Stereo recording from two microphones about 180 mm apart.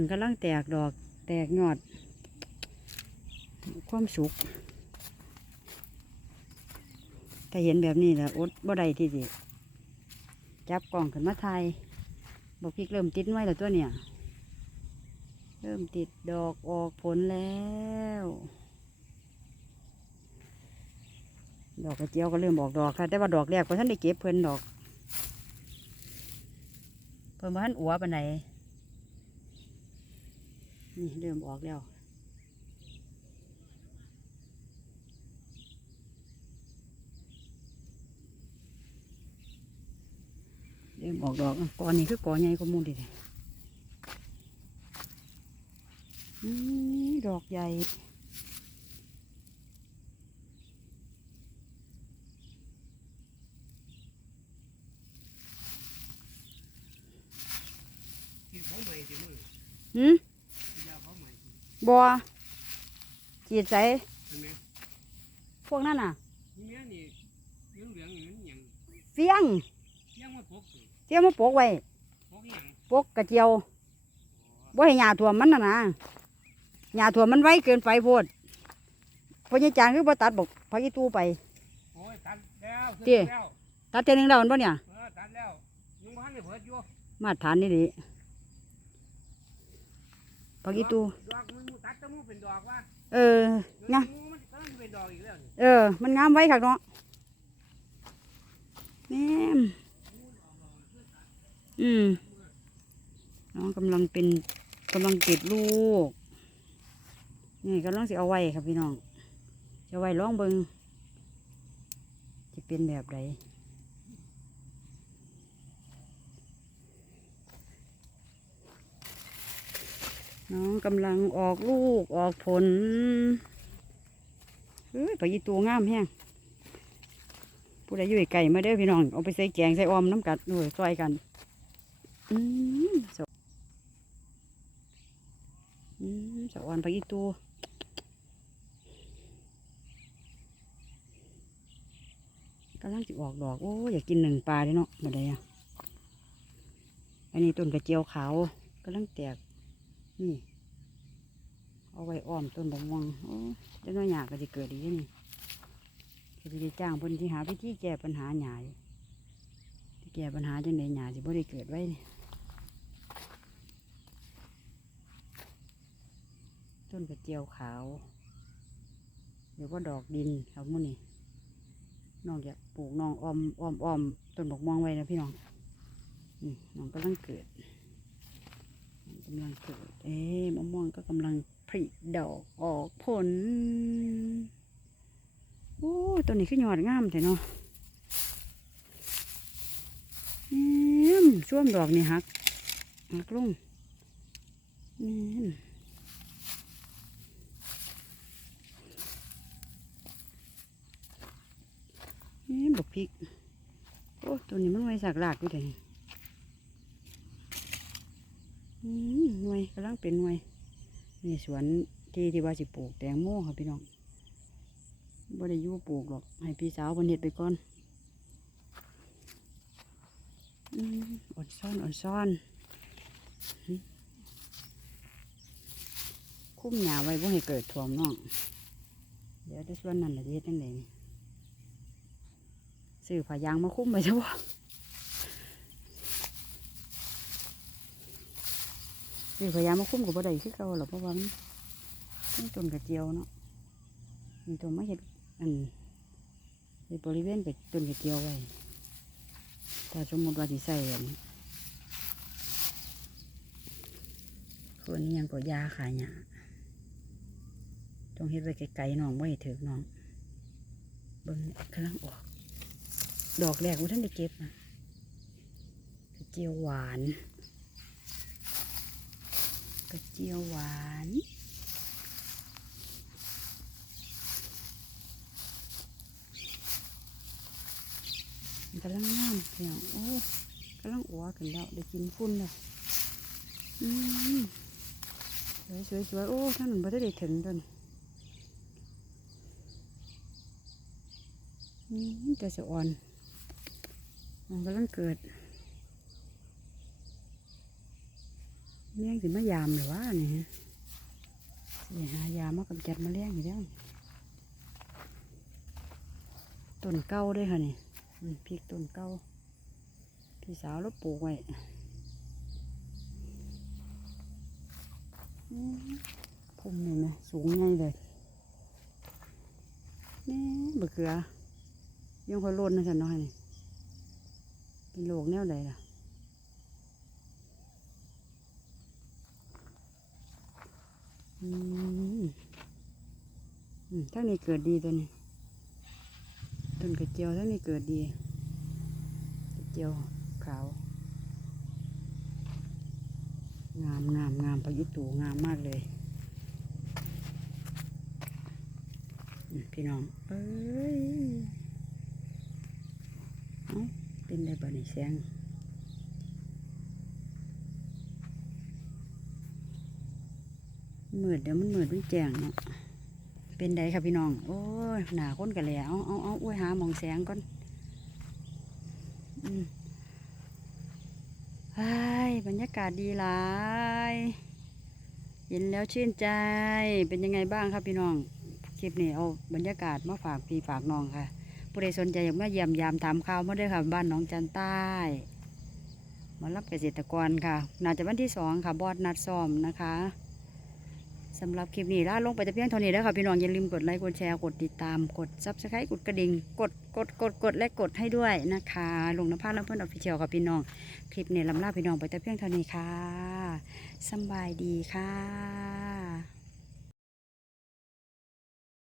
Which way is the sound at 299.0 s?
10° right (ahead or behind).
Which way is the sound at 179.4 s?
15° left (ahead or behind).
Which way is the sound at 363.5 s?
Centre (ahead or behind).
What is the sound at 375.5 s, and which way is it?
Speech, 5° right (ahead or behind).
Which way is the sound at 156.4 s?
10° left (ahead or behind).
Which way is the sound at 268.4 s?
10° left (ahead or behind).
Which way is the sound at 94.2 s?
65° left (ahead or behind).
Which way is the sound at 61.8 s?
Centre (ahead or behind).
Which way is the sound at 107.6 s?
Centre (ahead or behind).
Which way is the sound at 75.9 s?
10° left (ahead or behind).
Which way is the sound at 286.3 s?
10° left (ahead or behind).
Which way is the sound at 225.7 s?
5° left (ahead or behind).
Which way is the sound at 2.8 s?
15° left (ahead or behind).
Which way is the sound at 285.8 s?
5° right (ahead or behind).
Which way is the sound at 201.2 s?
15° left (ahead or behind).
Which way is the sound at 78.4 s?
Centre (ahead or behind).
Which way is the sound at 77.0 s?
10° right (ahead or behind).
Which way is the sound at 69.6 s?
70° right (ahead or behind).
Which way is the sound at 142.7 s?
Centre (ahead or behind).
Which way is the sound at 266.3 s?
Centre (ahead or behind).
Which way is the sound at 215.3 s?
10° left (ahead or behind).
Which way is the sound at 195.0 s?
5° right (ahead or behind).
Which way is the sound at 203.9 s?
10° left (ahead or behind).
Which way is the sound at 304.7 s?
10° left (ahead or behind).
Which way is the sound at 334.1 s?
Centre (ahead or behind).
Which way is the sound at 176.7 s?
15° left (ahead or behind).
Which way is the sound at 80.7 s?
5° right (ahead or behind).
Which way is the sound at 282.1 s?
Centre (ahead or behind).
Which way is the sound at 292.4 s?
10° right (ahead or behind).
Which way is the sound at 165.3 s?
5° left (ahead or behind).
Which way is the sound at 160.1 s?
5° left (ahead or behind).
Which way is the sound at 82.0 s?
55° right (ahead or behind).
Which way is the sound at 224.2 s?
20° left (ahead or behind).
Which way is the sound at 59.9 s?
5° right (ahead or behind).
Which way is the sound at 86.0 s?
60° right (ahead or behind).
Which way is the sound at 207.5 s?
35° right (ahead or behind).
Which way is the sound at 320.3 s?
5° right (ahead or behind).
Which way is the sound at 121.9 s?
5° right (ahead or behind).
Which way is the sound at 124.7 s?
Centre (ahead or behind).